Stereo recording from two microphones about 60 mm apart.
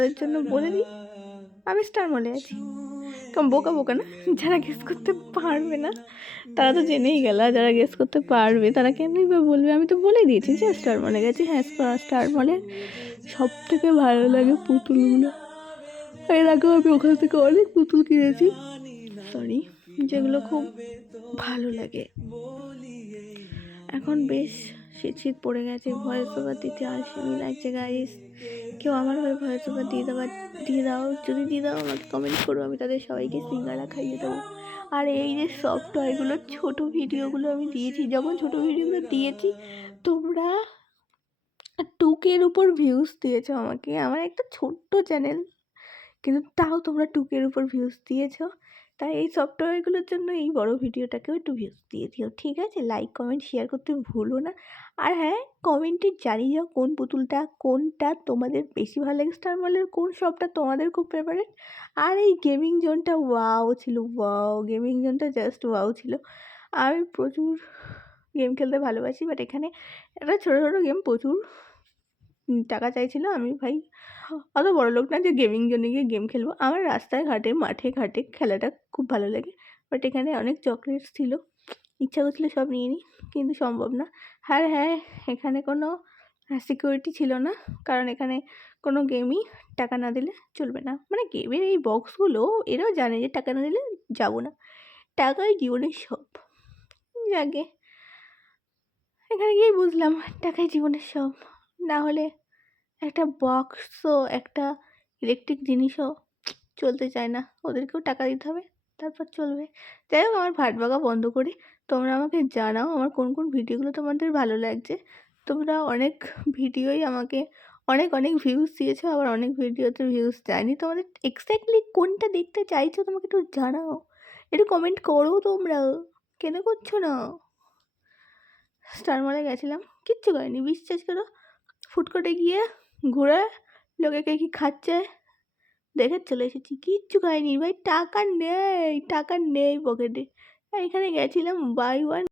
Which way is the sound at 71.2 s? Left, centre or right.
Left.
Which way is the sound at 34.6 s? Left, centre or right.
Left.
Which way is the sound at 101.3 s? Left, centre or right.
Left.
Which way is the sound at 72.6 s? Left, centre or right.
Left.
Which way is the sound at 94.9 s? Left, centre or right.
Left.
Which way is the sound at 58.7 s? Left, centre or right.
Left.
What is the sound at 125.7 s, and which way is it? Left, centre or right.
Speech, left.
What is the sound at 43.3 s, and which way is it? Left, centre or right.
Speech, left.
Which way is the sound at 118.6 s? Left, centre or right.
Left.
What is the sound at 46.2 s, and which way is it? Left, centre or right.
Speech, left.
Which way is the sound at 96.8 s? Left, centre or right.
Left.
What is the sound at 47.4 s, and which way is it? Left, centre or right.
Speech, left.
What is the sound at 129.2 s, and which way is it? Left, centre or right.
A woman's voice, left.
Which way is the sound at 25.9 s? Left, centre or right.
Centre.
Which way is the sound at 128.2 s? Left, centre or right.
Left.